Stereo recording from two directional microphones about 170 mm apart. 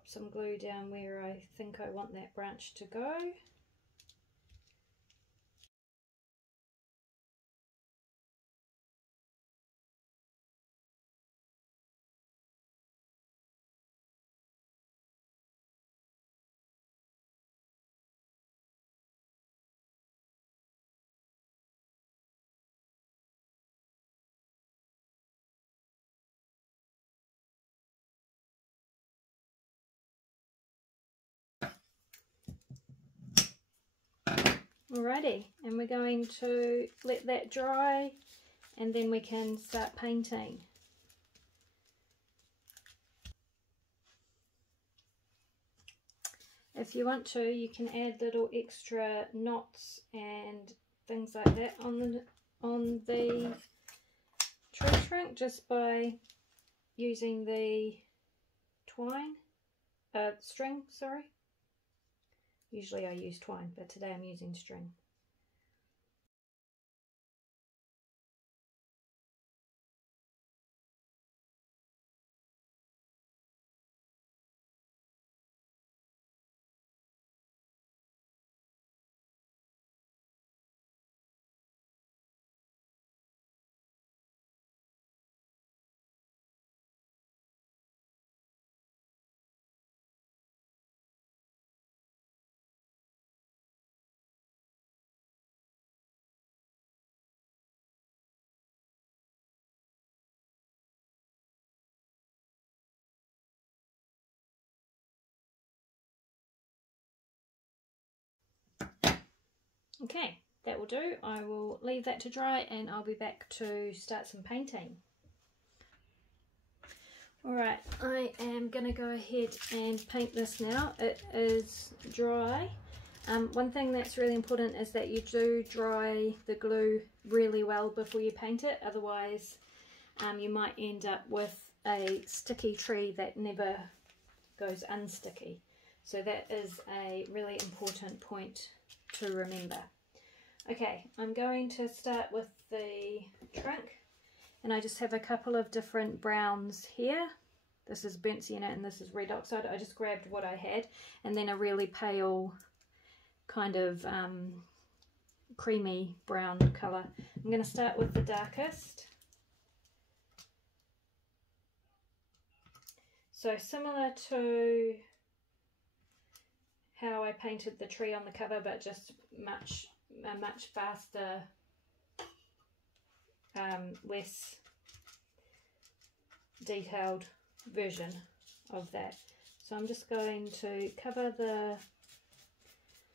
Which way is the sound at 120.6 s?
15° left (ahead or behind).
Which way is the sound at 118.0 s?
10° right (ahead or behind).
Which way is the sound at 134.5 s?
30° left (ahead or behind).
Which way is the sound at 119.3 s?
30° left (ahead or behind).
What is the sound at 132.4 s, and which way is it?
A woman's voice, 15° left (ahead or behind).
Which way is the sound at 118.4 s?
5° left (ahead or behind).